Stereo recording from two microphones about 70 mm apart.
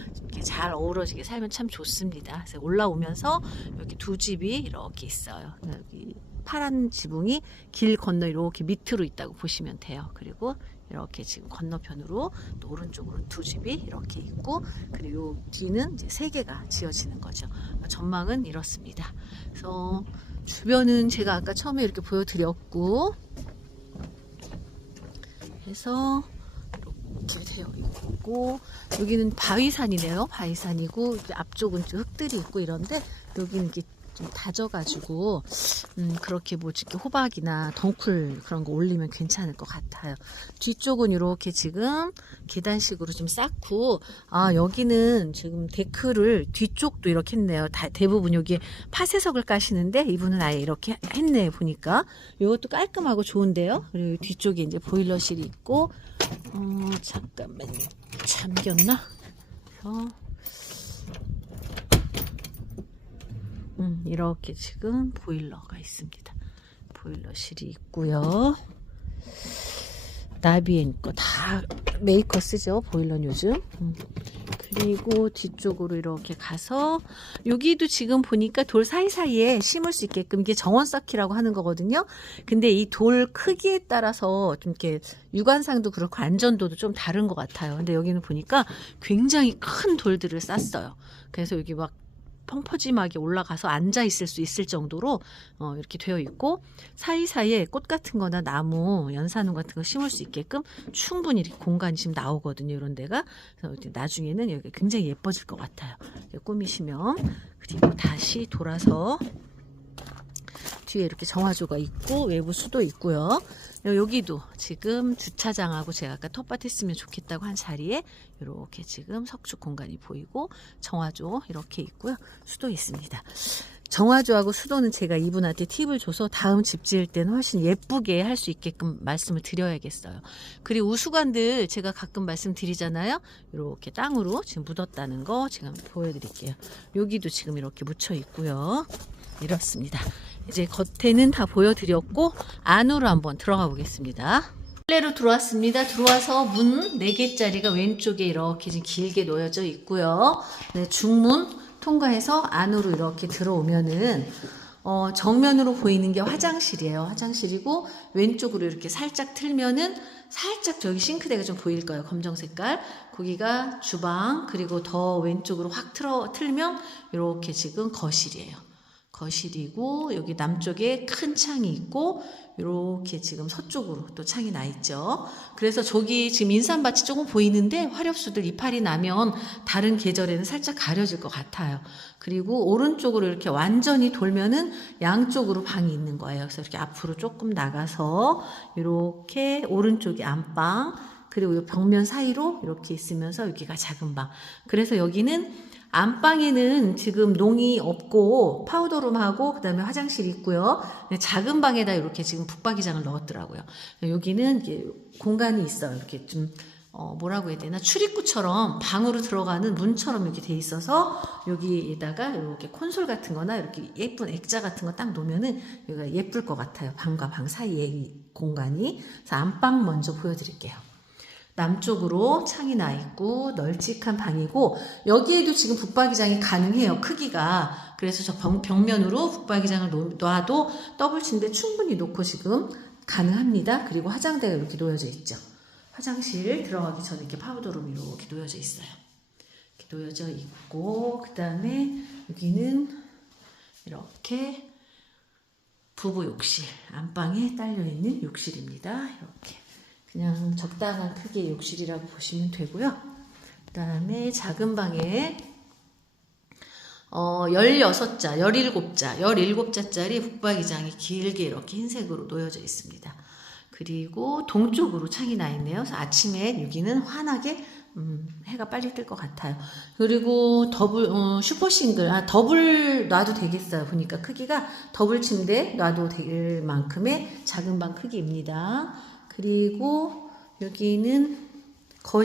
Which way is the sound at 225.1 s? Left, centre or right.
Right.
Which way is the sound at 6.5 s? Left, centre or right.
Right.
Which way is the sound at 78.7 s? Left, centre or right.
Right.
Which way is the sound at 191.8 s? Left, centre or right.
Right.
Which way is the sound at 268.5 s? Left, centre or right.
Right.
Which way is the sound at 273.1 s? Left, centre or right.
Right.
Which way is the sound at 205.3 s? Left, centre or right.
Right.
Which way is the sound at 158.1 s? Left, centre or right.
Right.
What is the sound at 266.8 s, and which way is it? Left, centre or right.
Speech, right.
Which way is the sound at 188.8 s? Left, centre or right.
Right.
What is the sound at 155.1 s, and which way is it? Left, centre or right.
A woman's voice, right.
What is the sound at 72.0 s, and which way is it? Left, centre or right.
Speech, left.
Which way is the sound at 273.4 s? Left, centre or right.
Right.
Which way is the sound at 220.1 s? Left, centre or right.
Right.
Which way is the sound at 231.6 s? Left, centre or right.
Right.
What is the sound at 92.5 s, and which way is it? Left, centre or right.
Speech, centre.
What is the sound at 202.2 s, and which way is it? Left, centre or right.
A woman's voice, centre.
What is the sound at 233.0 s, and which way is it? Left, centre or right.
A woman's voice, right.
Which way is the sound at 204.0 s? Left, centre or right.
Centre.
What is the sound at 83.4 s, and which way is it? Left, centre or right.
Speech, right.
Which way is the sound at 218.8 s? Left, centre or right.
Right.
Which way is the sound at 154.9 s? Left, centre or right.
Right.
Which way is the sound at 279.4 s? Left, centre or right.
Right.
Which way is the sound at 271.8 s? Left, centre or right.
Right.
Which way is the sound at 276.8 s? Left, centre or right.
Right.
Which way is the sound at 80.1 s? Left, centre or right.
Right.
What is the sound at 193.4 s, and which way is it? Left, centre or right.
A woman's voice, right.